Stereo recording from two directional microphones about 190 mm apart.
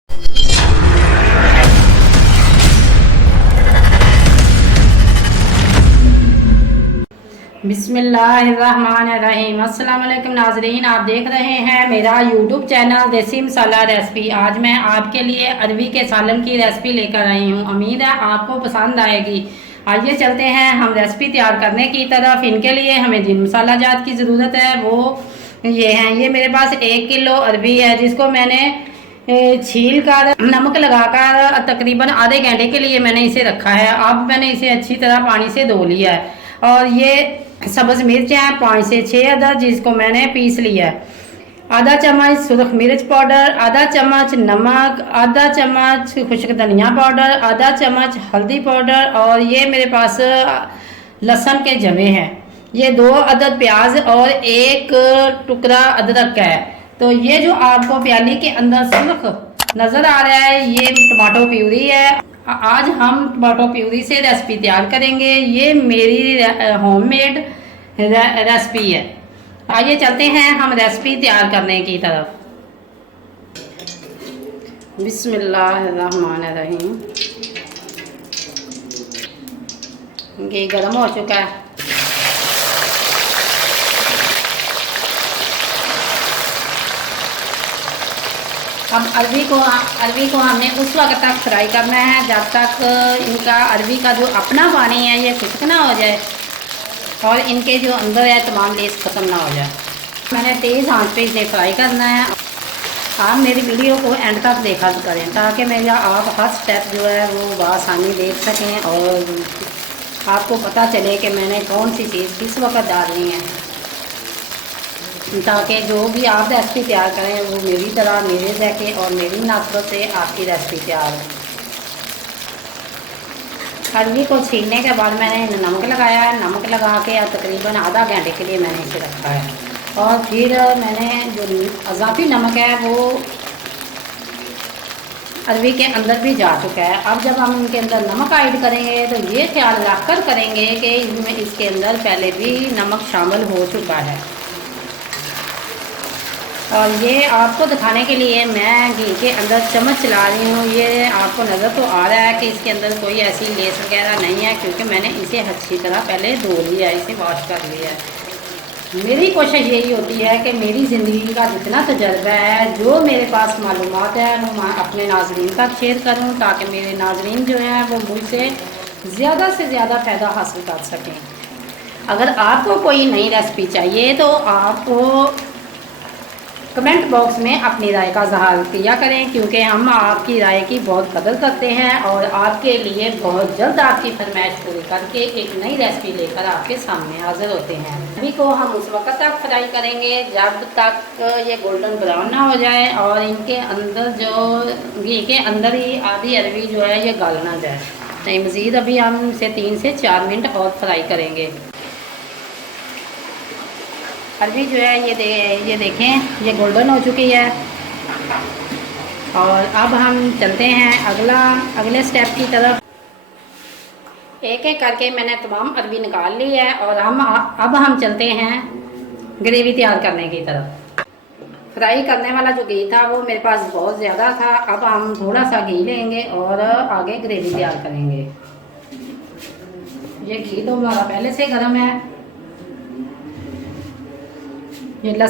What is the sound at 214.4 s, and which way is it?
A woman's voice, 45° right (ahead or behind).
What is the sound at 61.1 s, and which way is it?
A woman's voice, 50° right (ahead or behind).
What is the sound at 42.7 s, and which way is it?
A woman's voice, 45° right (ahead or behind).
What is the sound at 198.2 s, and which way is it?
A woman's voice, 40° right (ahead or behind).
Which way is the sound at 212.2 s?
35° right (ahead or behind).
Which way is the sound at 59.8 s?
45° right (ahead or behind).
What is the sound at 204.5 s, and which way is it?
A woman's voice, 40° right (ahead or behind).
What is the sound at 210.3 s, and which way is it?
A woman's voice, 40° right (ahead or behind).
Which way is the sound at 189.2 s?
30° right (ahead or behind).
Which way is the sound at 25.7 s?
50° right (ahead or behind).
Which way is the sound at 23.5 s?
40° right (ahead or behind).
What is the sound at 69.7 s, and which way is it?
A woman's voice, 40° right (ahead or behind).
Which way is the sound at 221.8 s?
45° left (ahead or behind).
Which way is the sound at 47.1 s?
45° right (ahead or behind).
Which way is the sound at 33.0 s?
55° right (ahead or behind).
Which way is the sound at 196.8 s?
40° right (ahead or behind).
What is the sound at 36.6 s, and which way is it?
A woman's voice, 50° right (ahead or behind).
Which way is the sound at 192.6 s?
30° right (ahead or behind).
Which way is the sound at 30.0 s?
50° right (ahead or behind).